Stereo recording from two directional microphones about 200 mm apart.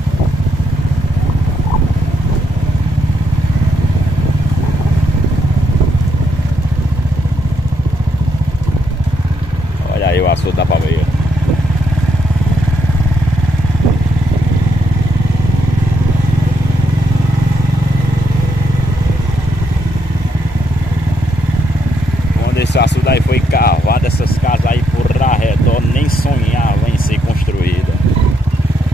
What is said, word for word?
Olha aí o açude da palmeira. Esse açude aí foi cavado, essas casas aí por arredor nem sonhavam em ser construídas.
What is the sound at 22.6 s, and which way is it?
Speech, 55° left (ahead or behind).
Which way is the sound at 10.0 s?
60° left (ahead or behind).